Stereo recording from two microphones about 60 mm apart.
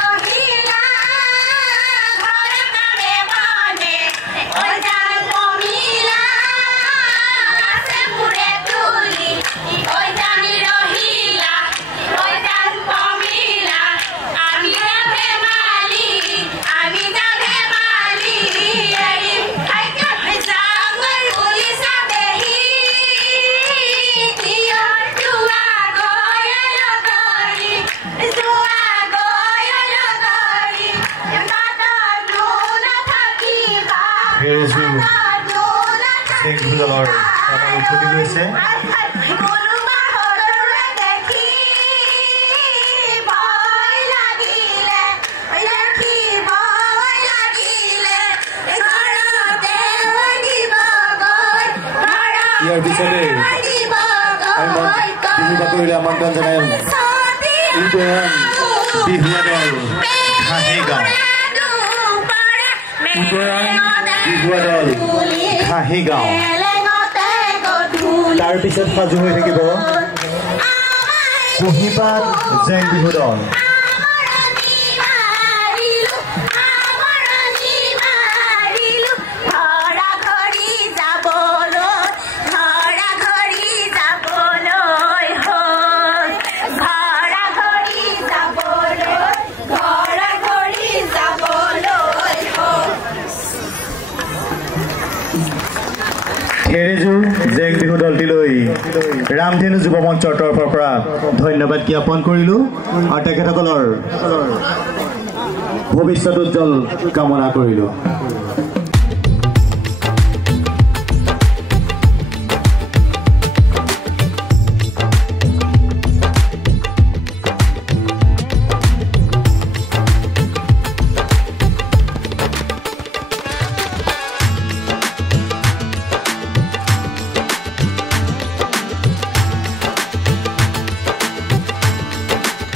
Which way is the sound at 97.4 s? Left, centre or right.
Left.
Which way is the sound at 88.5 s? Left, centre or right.
Right.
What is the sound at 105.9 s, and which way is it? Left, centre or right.
A man's voice, right.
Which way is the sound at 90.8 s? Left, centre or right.
Centre.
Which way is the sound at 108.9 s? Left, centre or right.
Centre.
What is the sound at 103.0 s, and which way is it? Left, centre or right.
A man's voice, right.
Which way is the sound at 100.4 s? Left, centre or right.
Left.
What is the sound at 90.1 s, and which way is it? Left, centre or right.
Choir, right.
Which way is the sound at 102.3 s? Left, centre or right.
Right.